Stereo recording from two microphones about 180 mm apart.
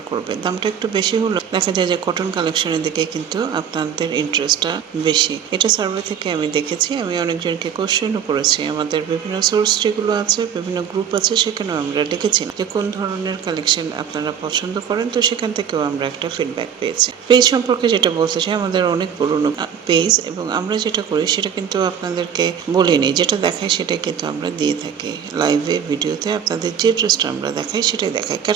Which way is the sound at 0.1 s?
25° right (ahead or behind).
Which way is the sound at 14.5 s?
25° right (ahead or behind).